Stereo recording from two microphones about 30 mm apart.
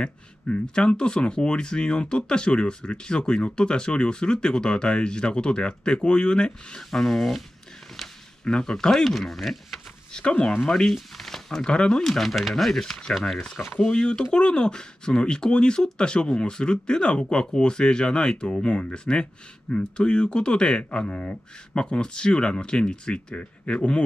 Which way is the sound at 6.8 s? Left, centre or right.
Centre.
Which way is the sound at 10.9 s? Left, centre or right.
Centre.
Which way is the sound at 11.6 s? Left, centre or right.
Left.